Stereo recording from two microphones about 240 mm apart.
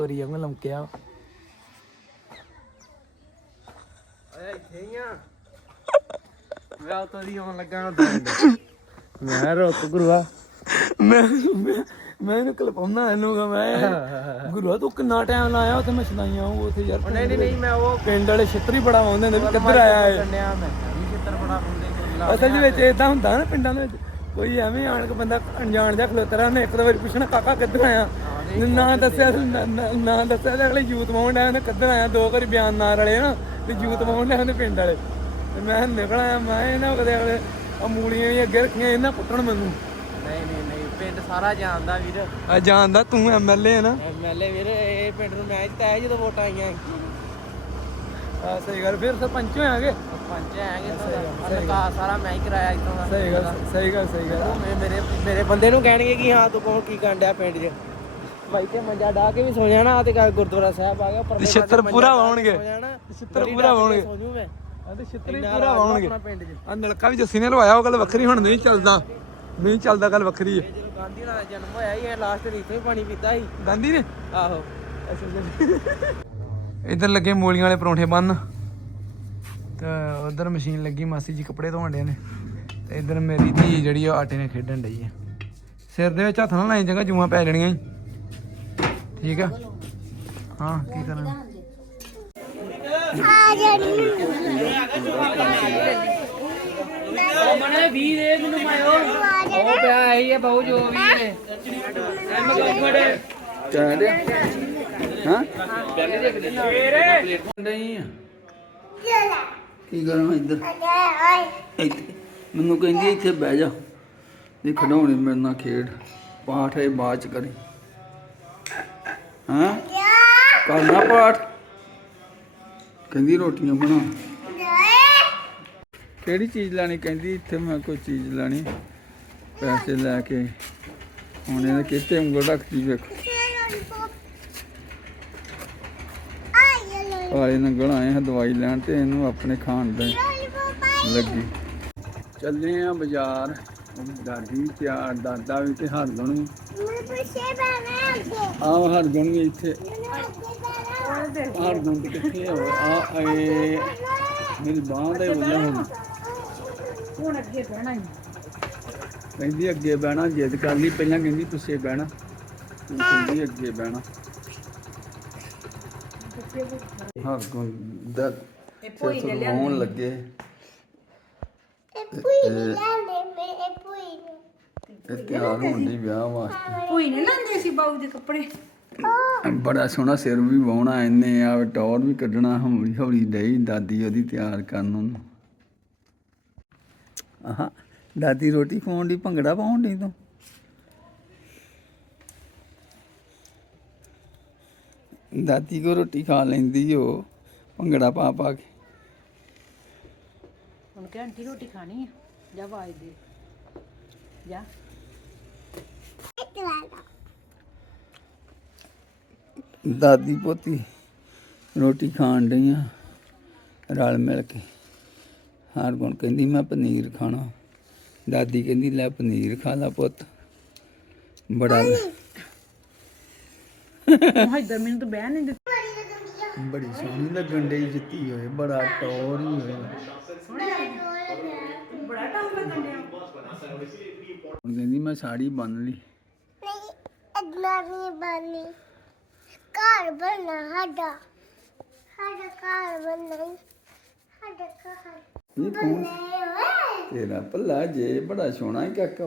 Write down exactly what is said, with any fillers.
ਤੋਰੀ ਵਾਂਗ ਲਮਕਿਆ ਓਏ ਇੱਥੇ ਹੀ ਆ ਮੈਂ ਤੋਰੀ ਆਉਣ ਲੱਗਾ ਮੈਂ ਰੁਕ ਗੁਰੂਆ ਮੈਂ ਮੈਂ ਇਹਨੂੰ ਕਲਪਾਉਣਾ ਇਹਨੂੰ ਮੈਂ ਗੁਰੂਆ ਤੂੰ ਕਿੰਨਾ ਟਾਈਮ ਲਾਇਆ ਉੱਥੇ ਮੈਂ ਸੁਣਾਈਆਂ ਉਹ ਉੱਥੇ ਯਾਰ ਨਹੀਂ ਨਹੀਂ ਨਹੀਂ ਮੈਂ ਉਹ ਪਿੰਡ ਵਾਲੇ ਛਿੱਤਰ ਹੀ ਬੜਾ ਆਉਂਦੇ ਨੇ ਵੀ ਕਿੱਧਰ ਆਇਆ ਮੈਂ ਵੀ ਛਿੱਤਰ ਬੜਾ ਹੁੰਦੇ ਅਸਲ ਵਿੱਚ ਏਦਾਂ ਹੁੰਦਾ ਨਾ ਪਿੰਡਾਂ ਦੇ ਵਿੱਚ ਕੋਈ ਐਵੇਂ ਆਣ ਕੇ ਬੰਦਾ ਅਣਜਾਣ ਜਿਹਾ ਖਲੋਤਾ ਰਹਿੰਦਾ ਇੱਕ ਦੋ ਵਾਰੀ ਪੁੱਛਣਾ ਕਾਕਾ ਕਿੱਧਰ ਆਇਆ ਨਾ ਦੱਸਿਆ ਨਾ ਦੱਸਿਆ ਤੇ ਅਗਲੇ ਯੂਥ ਮਾਉਂਡ ਆਇਆ ਉਹਨੇ ਕਿੱਧਰ ਆਇਆ ਦੋ ਵਾਰੀ ਬਿਆਨ ਨਾਲ ਰਲੇ ਨਾ ਤੇ ਯੂਥ ਮਾਉਂਡ ਆਇਆ ਉਹਨੇ ਪਿੰਡ ਵਾਲੇ ਤੇ ਮੈਂ ਨਿਕਲ ਆਇਆ ਮੈਂ ਇਹਨਾਂ ਕਦੇ ਅਗਲੇ ਆ ਮੂਲੀਆਂ ਵੀ ਅੱਗੇ ਰੱਖੀਆਂ ਇਹਨਾਂ ਪੁੱਟਣ ਮੈਨੂੰ ਨਹੀਂ ਨਹੀਂ ਨਹੀਂ ਪਿੰਡ ਸਾਰਾ ਜਾਣਦਾ ਵੀਰ ਆ ਜਾਣਦਾ ਤੂੰ ਐਮ ਐਲ ਏ ਹੈ ਨਾ ਐਮ ਐਲ ਏ ਵੀਰ ਇਹ ਪਿੰਡ ਨੂੰ ਮੈਚ ਤਾਂ ਜਦੋਂ ਵੋਟਾਂ ਆਈਆਂ ਆ ਸਹੀ ਗੱਲ ਫਿਰ ਸਰਪੰਚ ਹੋਇਆਗੇ ਸਰਪੰਚ ਆਏਗੇ ਸਾਰਾ ਮੈਂ ਹੀ ਕਰਾਇਆ ਇੱਥੋਂ ਦਾ ਸਹੀ ਗੱਲ ਸਹੀ ਗੱਲ ਸਹੀ ਗੱਲ ਮੇਰੇ ਮੇਰੇ ਬੰਦੇ ਨੂੰ ਕਹਿਣਗੇ ਕਿ ਹਾਂ ਤੂੰ ਕੌਣ ਕੀ ਕਰਨ ਡਿਆ ਪਿੰਡ 'ਚ ਭਾਈ ਤੇ ਮੰਜਾ ਡਾ ਕੇ ਵੀ ਸੋ ਜਾਣਾ ਤੇ ਗੁਰਦੁਆਰਾ ਸਾਹਿਬ ਆ ਗਿਆ ਪਰ ਛਿੱਤਰ ਪੂਰਾ ਵਾਉਣਗੇ ਛਿੱਤਰ ਪੂਰਾ ਵਾਉਣਗੇ ਸੋ ਜੂ ਮੈਂ ਤੇ ਛਿੱਤਰ ਹੀ ਪੂਰਾ ਵਾਉਣਗੇ ਆ ਨਲਕਾ ਵੀ ਜੱਸੀ ਨੇ ਲਵਾਇਆ ਉਹ ਗੱਲ ਵੱਖਰੀ ਹੁਣ ਨਹੀਂ ਚੱਲਦਾ ਨਹੀਂ ਚੱਲਦਾ ਗੱਲ ਵੱਖਰੀ ਹੈ ਜਦੋਂ ਗਾਂਧੀ ਦਾ ਜਨਮ ਹੋਇਆ ਸੀ ਇਹ ਲਾਸਟ ਰੀਥੋਂ ਹੀ ਪਾਣੀ ਪੀਤਾ ਸੀ ਗਾਂਧੀ ਨੇ ਆਹੋ ਇੱਧਰ ਲੱਗੇ ਮੂਲੀਆਂ ਵਾਲੇ ਪਰੌਂਠੇ ਬੰਨ ਤੇ ਉਧਰ ਮਸ਼ੀਨ ਲੱਗੀ ਮਾਸੀ ਜੀ ਕੱਪੜੇ ਧੋਣ ਡੇ ਨੇ ਤੇ ਇੱਧਰ ਮੇਰੀ ਧੀ ਜਿਹੜੀ ਉਹ ਆਟੇ ਨਾਲ ਖੇਡਣ ਡਈ ਹੈ ਸਿਰ ਦੇ ਵਿੱਚ ਹੱਥ ਨਾਲ ਲਾਈ ਚੰਗਾ ਜੂਆਂ ਪੈ ਜਾਣੀਆਂ ਠੀਕ ਆ ਹਾਂ ਕੀ ਕਰਨਾ ਆ ਜੜੀ ਮਨੇ ਵੀਹ ਦੇ ਮੈਨੂੰ ਮਾਇਓ ਉਹ ਪਿਆ ਆਈ ਹੈ ਬਹੁ ਜੋ ਵੀ ਨੇ ਐਮ ਕੰਫਰਟ ਕਹਿੰਦੇ ਹਾਂ ਪਹਿਲੇ ਦੇਖ ਲੈ ਪਲੇਟ ਨਹੀਂ ਆ ਕੀ ਕਰਾਂ ਇੱਧਰ ਇੱਥੇ ਮੈਨੂੰ ਕਹਿੰਦੀ ਇੱਥੇ ਬਹਿ ਜਾ ਇਹ ਖਿਡੌਣੇ ਮੇਰੇ ਨਾਲ ਖੇਡ ਪਾਠ ਇਹ ਬਾਅਦ ਚ ਕਰੀ ਹਾਂ ਕਰਨਾ ਪਾਠ ਕਹਿੰਦੀ ਰੋਟੀਆਂ ਬਣਾ ਕਿਹੜੀ ਚੀਜ਼ ਲੈਣੀ ਕਹਿੰਦੀ ਇੱਥੇ ਮੈਂ ਕੋਈ ਚੀਜ਼ ਲੈਣੀ ਪੈਸੇ ਲੈ ਕੇ ਹੁਣ ਇਹਨੇ ਕਿਤੇ ਉਂਗਲ ਰੱਖਦੀ ਵੇਖੋ ਆਏ ਨੰਗਲ ਆਏ ਹਾਂ ਦਵਾਈ ਲੈਣ ਤੇ ਇਹਨੂੰ ਆਪਣੇ ਖਾਣ ਦੇ ਲੱਗੀ ਚੱਲੇ ਆ ਬਾਜ਼ਾਰ ਦਾਦੀ ਤੇ ਦਾਦਾ ਵੀ ਤੇ ਹਰਗੁਣ ਵੀ ਆਹ ਹਰਗੁਣ ਵੀ ਇੱਥੇ ਹਰਗੁਣ ਤੇ ਕਿੱਥੇ ਆ ਆਏ ਮੇਰੀ ਬਾਂਹ ਦਾ ਵਜ੍ਹਾ ਹੁਣ ਹੁਣ ਅੱਗੇ ਬਹਿਣਾ ਕਹਿੰਦੀ ਅੱਗੇ ਬਹਿਣਾ ਜਿੱਦ ਕਰ ਲਈ ਪਹਿਲਾਂ ਕਹਿੰਦੀ ਪਿੱਛੇ ਬਹਿਣਾ ਕਹਿੰਦੀ ਅੱਗੇ ਬਹਿਣਾ ਹਰਗੁਣ ਦਾ ਹੋਣ ਲੱਗੇ ਤਿਆਰ ਹੋਣ ਦੀ ਵਿਆਹ ਵਾਸਤੇ ਭੂਈ ਨੇ ਲਾਂਦੇ ਸੀ ਬਾਊ ਦੇ ਕੱਪੜੇ ਬੜਾ ਸੋਹਣਾ ਸਿਰ ਵੀ ਵਾਹੁਣਾ ਇਹਨੇ ਆ ਟੌਰ ਵੀ ਕੱਢਣਾ ਹੌਲੀ ਹੌਲੀ ਡਈ ਦਾਦੀ ਉਹਦੀ ਤਿਆਰ ਕਰਨ ਉਹਨੂੰ ਆਹ ਦਾਦੀ ਰੋਟੀ ਖਾਣ ਦੀ ਭੰਗੜਾ ਪਾਉਣ ਦੀ ਤੂੰ ਦਾਦੀ ਕੋ ਰੋਟੀ ਖਾ ਲੈਂਦੀ ਉਹ ਭੰਗੜਾ ਪਾ ਪਾ ਕੇ ਹੁਣ ਕਿ ਆਂਟੀ ਰੋਟੀ ਖਾਣੀ ਆ ਜਾ ਆਵਾਜ਼ ਦੇ ਜਾ ਦਾਦੀ ਪੋਤੀ ਰੋਟੀ ਖਾਣ ਡਈਆਂ ਰਲ ਮਿਲ ਕੇ ਹਰਗੁਣ ਕਹਿੰਦੀ ਮੈਂ ਪਨੀਰ ਖਾਣਾ ਦਾਦੀ ਕਹਿੰਦੀ ਲੈ ਪਨੀਰ ਖਾ ਲਾ ਪੁੱਤ ਬੜਾ ਇੱਧਰ ਮੈਨੂੰ ਤਾਂ ਬਹਿਣ ਨਹੀਂ ਦਿੱਤੀ ਬੜੀ ਸੋਹਣੀ ਲੱਗਣ ਡਈ ਜਿੱਤੀ ਹੋਏ ਬੜਾ ਟੌਰ ਹੀ ਹੋਏ ਬੜਾ ਟੌਰ ਲੱਗਣ ਡਿਆ ਹੁਣ ਕਹਿੰਦੀ ਮੈਂ ਸਾੜੀ ਬੰਨ ਲਈ ਨਹੀਂ ਅੱਲਾ ਨਹੀਂ ਬੰਨੀ ਘਰ ਬਣਨਾ ਸਾਡਾ ਸਾਡਾ ਘਰ ਬਣਨਾ ਸਾਡਾ ਘਰ ਇਹ ਕੌਣ ਤੇਰਾ ਭੱਲਾ ਜੇ ਬੜਾ ਸੋਹਣਾ ਕਾਕਾ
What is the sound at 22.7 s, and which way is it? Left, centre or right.
Speech, centre.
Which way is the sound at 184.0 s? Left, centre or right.
Centre.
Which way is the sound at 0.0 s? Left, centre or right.
Centre.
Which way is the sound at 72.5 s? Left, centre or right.
Left.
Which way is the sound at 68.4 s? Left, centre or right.
Right.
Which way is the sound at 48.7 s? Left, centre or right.
Centre.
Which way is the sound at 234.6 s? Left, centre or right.
Centre.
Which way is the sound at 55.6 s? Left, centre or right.
Left.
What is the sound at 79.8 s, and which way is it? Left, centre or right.
Speech, centre.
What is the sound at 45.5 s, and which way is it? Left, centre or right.
Speech, left.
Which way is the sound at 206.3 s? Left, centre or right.
Centre.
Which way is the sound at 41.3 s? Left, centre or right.
Centre.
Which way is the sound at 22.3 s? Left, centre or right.
Centre.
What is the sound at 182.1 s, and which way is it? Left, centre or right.
Speech, centre.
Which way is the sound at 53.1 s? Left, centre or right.
Centre.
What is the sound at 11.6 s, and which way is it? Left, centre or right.
Speech, centre.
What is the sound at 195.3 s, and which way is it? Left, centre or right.
Speech, left.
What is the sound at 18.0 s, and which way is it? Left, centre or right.
Speech, centre.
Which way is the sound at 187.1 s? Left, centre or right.
Centre.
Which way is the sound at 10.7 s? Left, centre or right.
Left.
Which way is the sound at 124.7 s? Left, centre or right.
Left.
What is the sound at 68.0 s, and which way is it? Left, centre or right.
Speech, centre.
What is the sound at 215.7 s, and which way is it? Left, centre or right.
A man's voice, left.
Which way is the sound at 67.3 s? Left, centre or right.
Centre.